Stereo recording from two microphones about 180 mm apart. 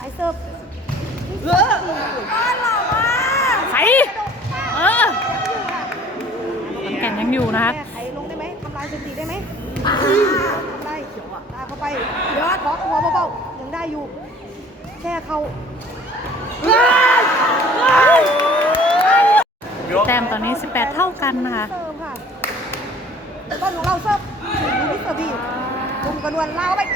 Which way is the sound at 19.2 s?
10° left (ahead or behind).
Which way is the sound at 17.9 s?
10° left (ahead or behind).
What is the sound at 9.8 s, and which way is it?
Speech, 20° left (ahead or behind).